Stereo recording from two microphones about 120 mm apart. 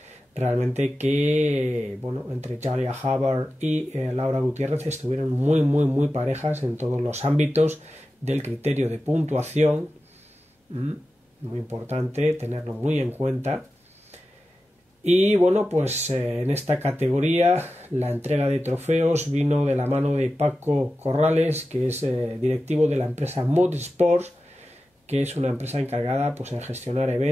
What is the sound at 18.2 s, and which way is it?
Speech, 65° right (ahead or behind).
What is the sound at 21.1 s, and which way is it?
Speech, 65° right (ahead or behind).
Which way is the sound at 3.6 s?
70° right (ahead or behind).